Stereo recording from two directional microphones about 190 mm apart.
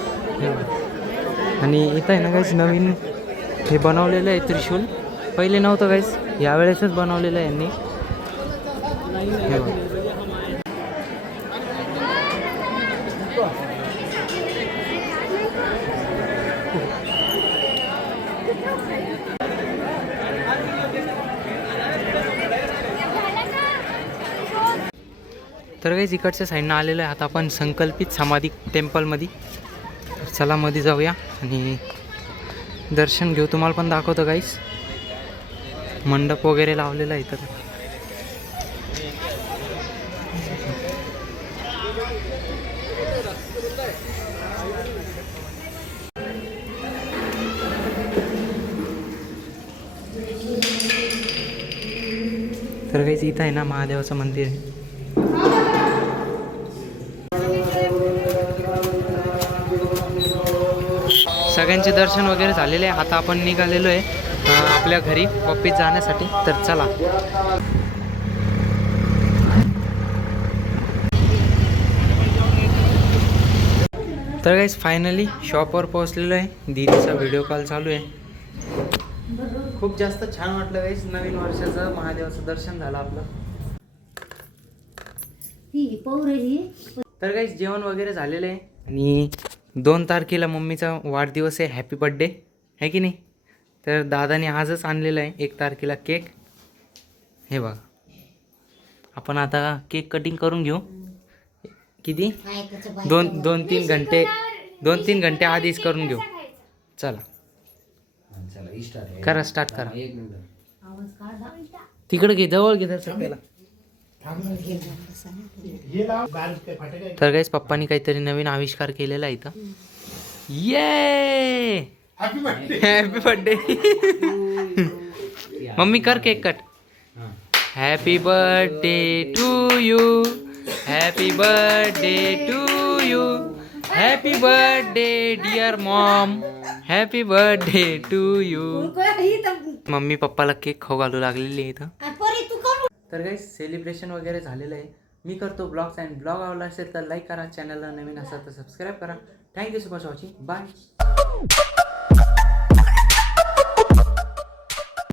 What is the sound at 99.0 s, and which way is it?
Speech, 5° right (ahead or behind).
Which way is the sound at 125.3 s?
Centre (ahead or behind).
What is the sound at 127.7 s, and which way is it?
Music, centre (ahead or behind).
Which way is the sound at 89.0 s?
15° right (ahead or behind).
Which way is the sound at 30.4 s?
10° right (ahead or behind).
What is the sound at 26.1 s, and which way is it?
Speech, 15° right (ahead or behind).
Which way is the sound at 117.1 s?
10° right (ahead or behind).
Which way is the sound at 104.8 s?
10° right (ahead or behind).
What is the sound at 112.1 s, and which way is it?
Speech, 25° right (ahead or behind).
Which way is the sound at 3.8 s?
10° left (ahead or behind).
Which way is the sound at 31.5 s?
20° right (ahead or behind).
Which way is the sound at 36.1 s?
5° right (ahead or behind).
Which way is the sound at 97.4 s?
5° right (ahead or behind).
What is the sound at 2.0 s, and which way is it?
Speech, 15° left (ahead or behind).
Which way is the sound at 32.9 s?
20° right (ahead or behind).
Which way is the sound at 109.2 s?
20° right (ahead or behind).